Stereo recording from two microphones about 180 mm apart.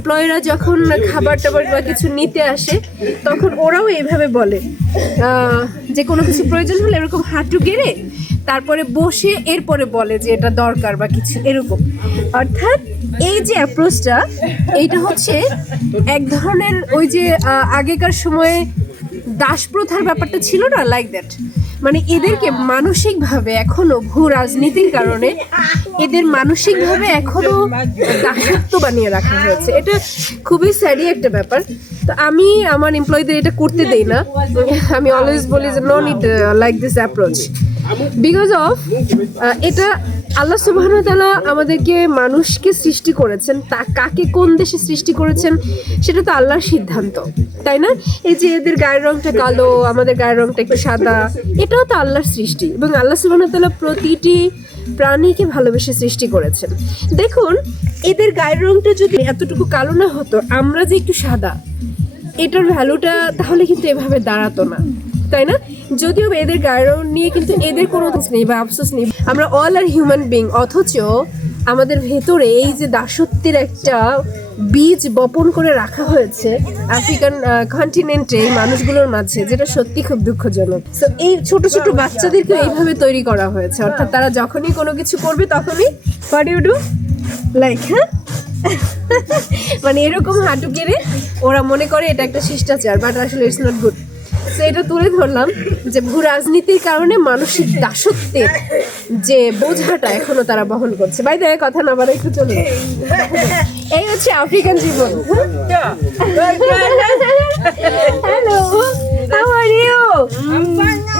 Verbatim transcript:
এমপ্লয়িরা যখন খাবার টাবার বা কিছু নিতে আসে তখন ওরাও এইভাবে বলে যে কোনো কিছু প্রয়োজন হলে এরকম হাঁটু গেড়ে তারপরে বসে এরপরে বলে যে এটা দরকার বা কিছু এরকম। অর্থাৎ এই যে অ্যাপ্রোচটা এইটা হচ্ছে এক ধরনের ওই যে আগেকার সময়ে দাস প্রথার ব্যাপারটা ছিল না, লাইক দ্যাট। মানে এদেরকে মানসিকভাবে এখনো ভূ রাজনীতির কারণে এদের মানসিকভাবে এখনো দাসত্ব বানিয়ে রাখা হয়েছে। এটা খুবই স্যাডি একটা ব্যাপার। তো আমি আমার এমপ্লয়ীদের এটা করতে দেই না। আমি অলওয়েজ বলি যে no need like this approach because of এটা আল্লাহ সুবহানাহু ওয়া তাআলা আমাদেরকে মানুষকে সৃষ্টি করেছেন, তা কাকে কোন দেশে সৃষ্টি করেছেন সেটা তো আল্লাহর সিদ্ধান্ত, তাই না? এই যে এদের গায়ের রংটা কালো, আমাদের গায়ের রংটা একটু সাদা, এটাও তো আল্লাহর সৃষ্টি এবং আল্লাহ সুবহানাহু ওয়া তাআলা প্রতিটি প্রাণীকে ভালোবেসে সৃষ্টি করেছেন। দেখুন এদের গায়ের রংটা যদি এতটুকু কালো না হতো, আমরা যে একটু সাদা, এটার ভ্যালুটা তাহলে কিন্তু এভাবে দাঁড়াতো না, তাই না? যদিও এদের গায়ের রং নিয়ে কিন্তু এদের কোনো কিছু নেই বা আফসোস নেই, আমরা অল আর হিউম্যান বিং, অথচ আমাদের ভেতরে এই যে দাসত্বের একটা বীজ বপন করে রাখা হয়েছে আফ্রিকান কন্টিনেন্টে এই মানুষগুলোর মাঝে, যেটা সত্যি খুব দুঃখজনক। তো এই ছোট ছোট বাচ্চাদেরকে এইভাবে তৈরি করা হয়েছে, অর্থাৎ তারা যখনই কোনো কিছু করবে তখনই হোয়াট ইউ ডু লাইক, হ্যাঁ মানে এরকম হাঁটু গেড়ে ওরা মনে করে এটা একটা শিষ্টাচার, বাট আসলে ইটস নট গুড। তো এটা তুলে ধরলাম যে ভূ রাজনীতির কারণে মানসিক দাসত্বের যে বোঝাটা এখনো তারা বহন করছে। বাই দ্য ওয়ে, কথা না বাড়াই একটু চলুন। এই হচ্ছে African Jibon. Hello, how are you?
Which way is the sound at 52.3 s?
30° left (ahead or behind).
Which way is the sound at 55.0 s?
10° left (ahead or behind).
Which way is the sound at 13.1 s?
10° left (ahead or behind).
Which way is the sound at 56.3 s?
15° left (ahead or behind).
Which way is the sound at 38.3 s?
5° left (ahead or behind).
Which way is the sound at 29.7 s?
5° left (ahead or behind).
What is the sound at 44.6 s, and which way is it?
Speech, 25° left (ahead or behind).